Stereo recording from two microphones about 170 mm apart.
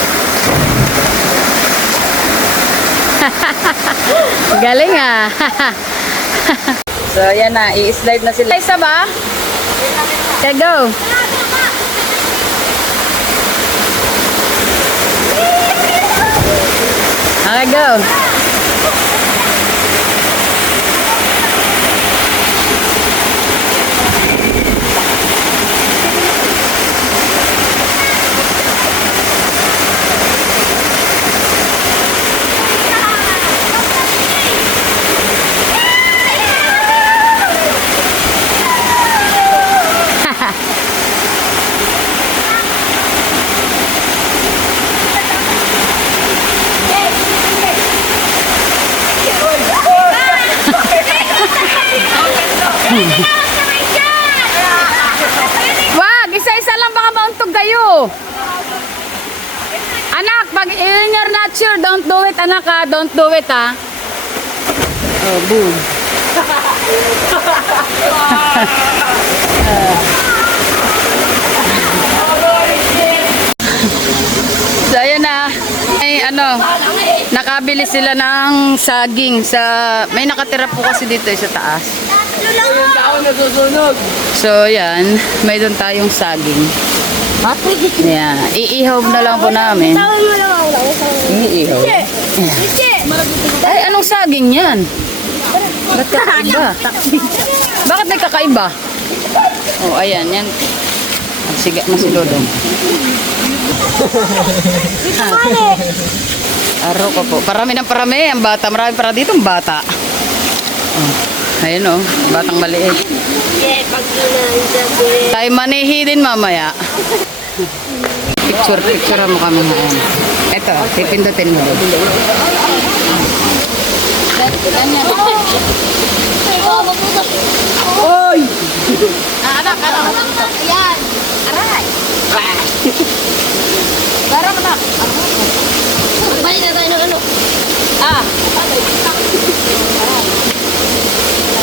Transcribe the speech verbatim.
Galing ah. So yan na, i-slide na sila. Isa ba? Okay, go. Okay, go. Wag, isa-isa lang baka mauntog kayo. Anak, pag in your nature, don't do it, anak ha. Don't do it ha. Oh, boom. uh. So, ayan na. Ay, ano, nakabili sila ng saging sa, may nakatira po kasi dito sa taas. Yung daon na susunog. So, yan. May doon tayong saging. Yan. Iihaw na lang po namin. Iihaw? Ay, anong saging yan? Ba't kakaiba? Bakit may kakaiba? Oh, ayan. Yan. Siga na si Dodong. Araw ko po. Parami ng parami. Ang bata. Marami para dito ang bata. Oh. Ayun o, batang maliit. Tayo manihi din mamaya. Picture, picture mo kami ngayon. Ito, pipindutin mo. Oy! Anak, anak. Ayan. Aray. Barang anak. Balik na tayo ng ano. Ah.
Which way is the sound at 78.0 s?
10° left (ahead or behind).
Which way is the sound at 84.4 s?
Centre (ahead or behind).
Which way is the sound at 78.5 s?
30° left (ahead or behind).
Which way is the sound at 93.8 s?
20° right (ahead or behind).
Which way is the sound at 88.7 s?
10° right (ahead or behind).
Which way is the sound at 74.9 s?
5° left (ahead or behind).